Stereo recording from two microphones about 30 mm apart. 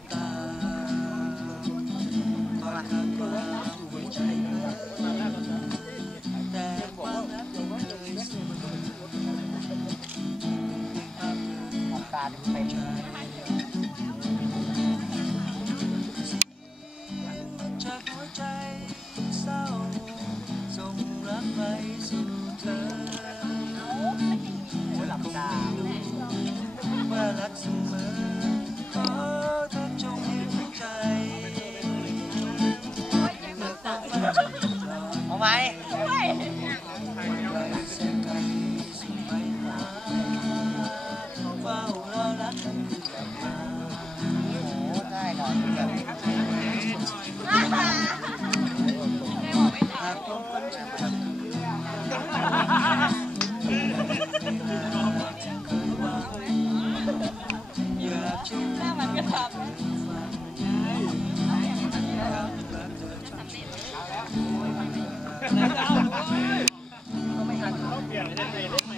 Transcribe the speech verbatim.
การเป็นจากหัวใจเศร้าส่งรักไปสู่เธอหลับตาว่ารักเสมอขอเธอจงเห็นใจเมื่อตาเอาไหมเขาไม่หันเขาเปลี่ยน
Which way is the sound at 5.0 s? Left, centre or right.
Left.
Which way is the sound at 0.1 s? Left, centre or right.
Centre.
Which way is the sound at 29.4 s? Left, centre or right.
Centre.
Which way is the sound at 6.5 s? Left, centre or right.
Centre.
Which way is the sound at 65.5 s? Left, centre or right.
Left.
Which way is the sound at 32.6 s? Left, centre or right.
Right.